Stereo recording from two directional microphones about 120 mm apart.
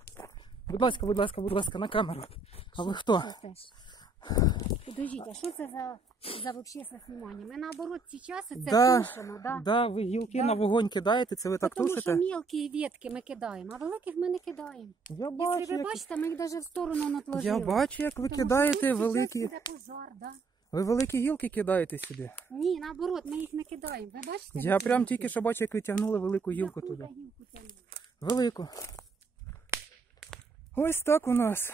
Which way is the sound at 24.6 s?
15° left (ahead or behind).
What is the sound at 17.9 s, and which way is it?
Speech, 15° left (ahead or behind).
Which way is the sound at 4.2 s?
35° left (ahead or behind).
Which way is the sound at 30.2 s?
5° right (ahead or behind).